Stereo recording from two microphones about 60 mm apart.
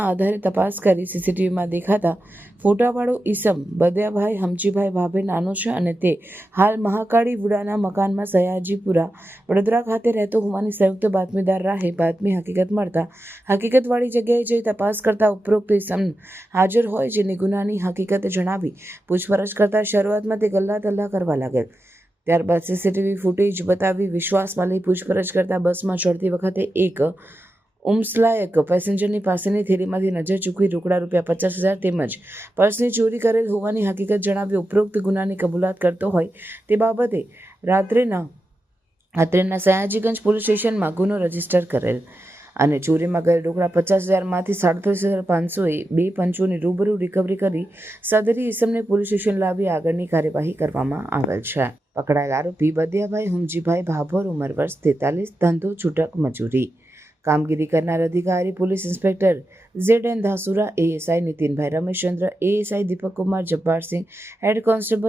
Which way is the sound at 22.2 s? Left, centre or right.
Right.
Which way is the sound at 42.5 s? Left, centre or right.
Right.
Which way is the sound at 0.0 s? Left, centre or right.
Right.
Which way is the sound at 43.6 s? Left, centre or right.
Right.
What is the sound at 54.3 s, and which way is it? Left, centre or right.
A woman's voice, right.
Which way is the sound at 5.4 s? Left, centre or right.
Right.